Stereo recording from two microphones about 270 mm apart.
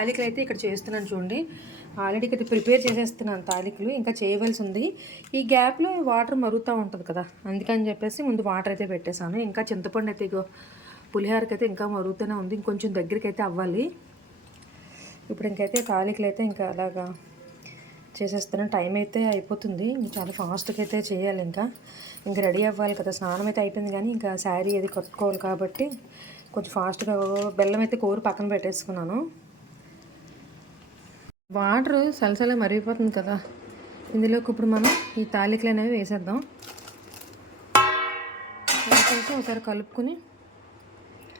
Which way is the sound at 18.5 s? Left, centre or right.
Centre.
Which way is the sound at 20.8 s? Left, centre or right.
Centre.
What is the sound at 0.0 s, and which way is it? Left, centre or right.
A woman's voice, centre.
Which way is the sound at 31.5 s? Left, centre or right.
Centre.